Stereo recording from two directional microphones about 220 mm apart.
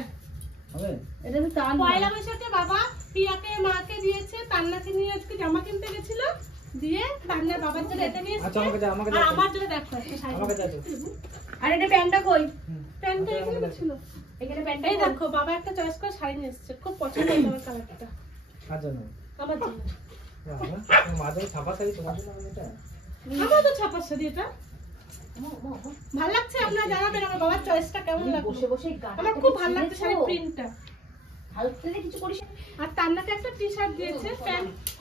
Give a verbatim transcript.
হবে এটা তো তার পয়লা বৈশাখে বাবা পিয়াকে মাকে দিয়েছে, তান্নাকে নিয়ে আজকে জামা কিনতে গেছিল, দিয়ে তান্নার বাবার জন্য এটা নিয়ে আচ্ছা আমাকে দাও, আমাকে দাও, আর আমার জন্য দেখো একটা শাড়ি আমাকে দাও। আর এটা প্যান্টটা কই? প্যান্টটা এখানে ছিল, এখানে প্যান্টটাই দেখো বাবা একটা চয়েস করে শাড়ি নিয়ে এসেছে, খুব পছন্দ হয়েছে আমার কালারটা। কার জন্য? আমার জন্য। বাবা তোমার মাঝে ছাপা শাড়ি তোমার জন্য এটা? আমার তো ছাপা শাড়ি এটা। ভালো লাগছে, আপনারা জানাবেন আমার বাবার চয়েসটা কেমন লাগছে। বসে বসে আমার খুব ভালো লাগছে শাড়ির প্রিন্টটা। হালকা কিছু করিস। আর তান্নাকে একটা টি-শার্ট দিয়েছে, প্যান্ট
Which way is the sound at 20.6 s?
40° left (ahead or behind).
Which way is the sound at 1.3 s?
Centre (ahead or behind).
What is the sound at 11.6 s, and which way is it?
A woman's voice, centre (ahead or behind).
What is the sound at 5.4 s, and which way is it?
A woman's voice, centre (ahead or behind).